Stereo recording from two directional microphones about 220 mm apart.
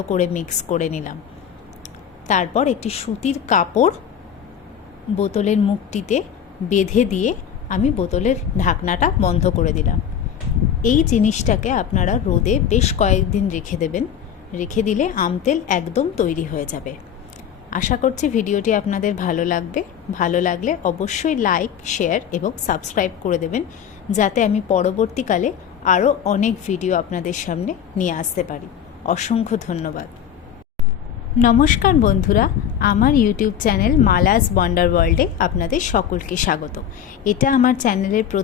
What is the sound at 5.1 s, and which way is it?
A woman's voice, 30° left (ahead or behind).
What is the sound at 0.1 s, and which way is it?
A woman's voice, 35° left (ahead or behind).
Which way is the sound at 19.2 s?
35° left (ahead or behind).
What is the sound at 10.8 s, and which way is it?
A woman's voice, 35° left (ahead or behind).